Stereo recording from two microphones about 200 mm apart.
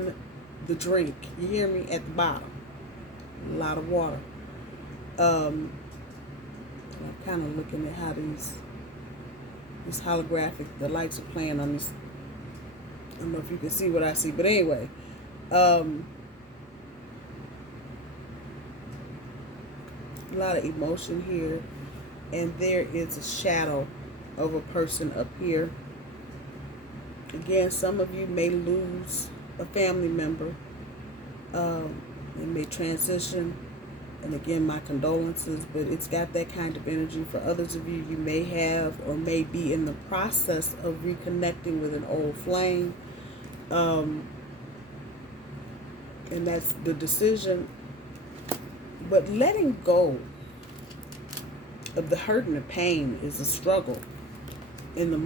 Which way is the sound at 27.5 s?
30° left (ahead or behind).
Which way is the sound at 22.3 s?
35° left (ahead or behind).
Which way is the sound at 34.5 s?
30° left (ahead or behind).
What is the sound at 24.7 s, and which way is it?
Speech, 30° left (ahead or behind).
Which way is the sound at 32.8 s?
30° left (ahead or behind).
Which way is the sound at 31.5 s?
35° left (ahead or behind).